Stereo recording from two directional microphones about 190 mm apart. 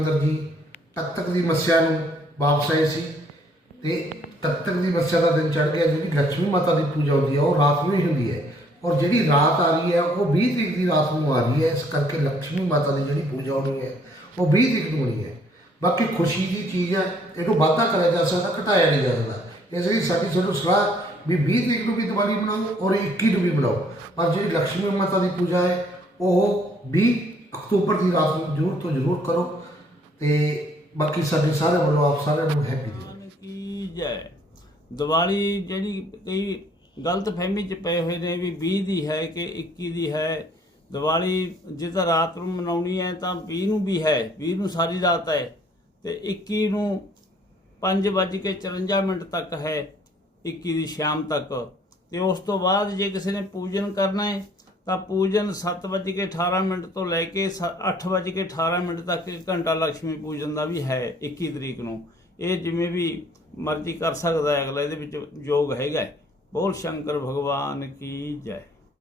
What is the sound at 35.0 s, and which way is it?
Speech, 20° left (ahead or behind).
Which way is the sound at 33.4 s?
20° left (ahead or behind).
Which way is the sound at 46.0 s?
20° left (ahead or behind).